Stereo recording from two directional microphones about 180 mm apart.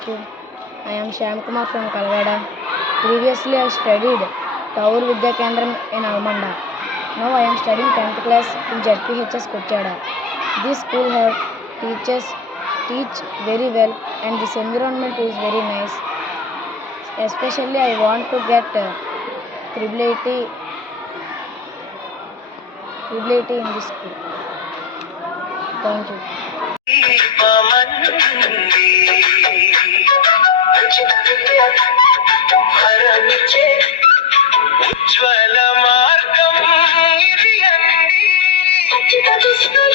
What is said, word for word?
I am Shyam Kumar from Kalveda. Previously I studied Taur Vidya Kendram in Almanda. Now I am studying tenth class in Z P H S Kochada. This school have teachers teach very well and this environment is very nice. Especially I want to get uh, triple I T triple I T in this school. Thank you.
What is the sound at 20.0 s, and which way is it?
A woman's voice, 15° right (ahead or behind).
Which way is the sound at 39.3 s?
30° left (ahead or behind).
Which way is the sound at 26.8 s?
25° left (ahead or behind).